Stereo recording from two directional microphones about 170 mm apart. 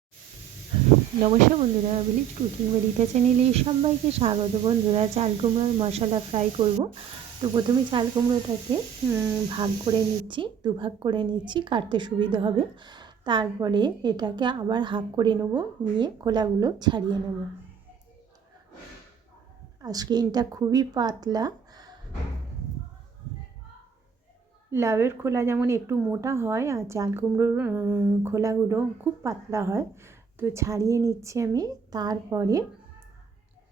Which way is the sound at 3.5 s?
35° right (ahead or behind).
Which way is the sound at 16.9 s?
25° right (ahead or behind).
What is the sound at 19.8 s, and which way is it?
A woman's voice, 20° right (ahead or behind).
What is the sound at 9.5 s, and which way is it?
A woman's voice, 30° right (ahead or behind).